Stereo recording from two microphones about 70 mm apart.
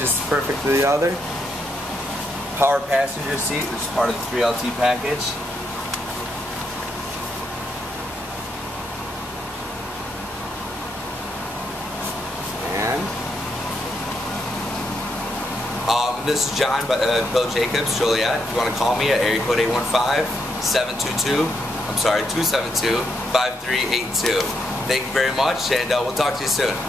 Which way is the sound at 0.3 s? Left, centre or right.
Right.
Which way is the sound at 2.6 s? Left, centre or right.
Right.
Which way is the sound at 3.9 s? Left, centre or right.
Centre.